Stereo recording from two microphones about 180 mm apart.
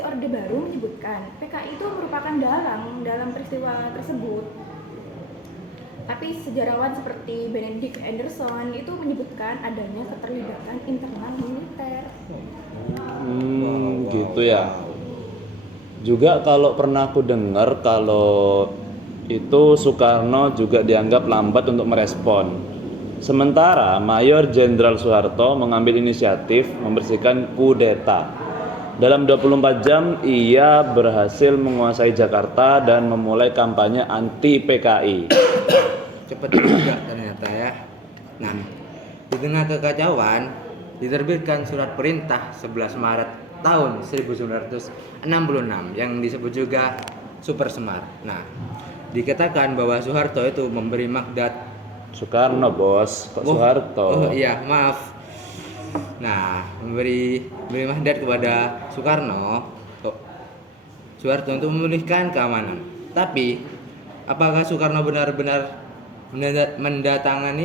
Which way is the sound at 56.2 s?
40° right (ahead or behind).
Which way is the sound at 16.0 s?
30° right (ahead or behind).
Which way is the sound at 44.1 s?
35° right (ahead or behind).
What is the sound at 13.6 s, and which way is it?
A man's voice, 35° right (ahead or behind).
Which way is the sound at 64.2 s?
35° right (ahead or behind).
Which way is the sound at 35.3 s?
60° left (ahead or behind).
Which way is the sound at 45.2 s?
35° right (ahead or behind).